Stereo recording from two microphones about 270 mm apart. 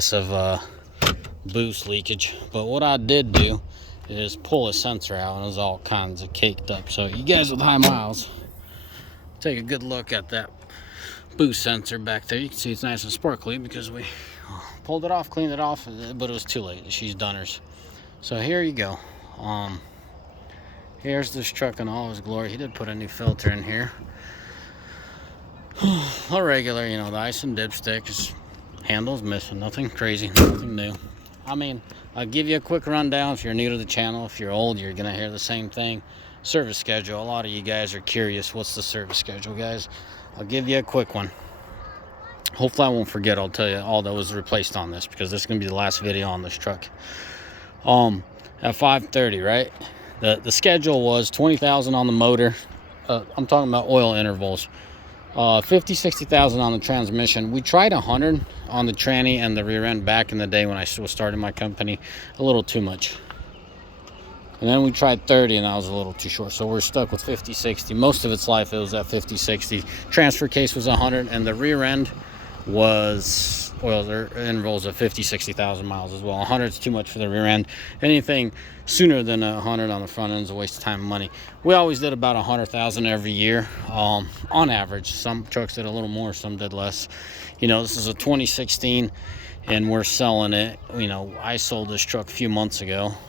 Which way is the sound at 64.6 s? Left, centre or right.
Centre.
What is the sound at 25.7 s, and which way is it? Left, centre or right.
Speech, right.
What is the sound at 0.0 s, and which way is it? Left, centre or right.
Speech, centre.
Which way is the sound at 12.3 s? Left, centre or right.
Centre.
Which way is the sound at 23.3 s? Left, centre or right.
Centre.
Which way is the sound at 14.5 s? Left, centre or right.
Centre.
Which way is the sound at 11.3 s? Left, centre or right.
Left.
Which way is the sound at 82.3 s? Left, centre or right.
Left.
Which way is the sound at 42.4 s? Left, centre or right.
Centre.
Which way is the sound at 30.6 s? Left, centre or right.
Centre.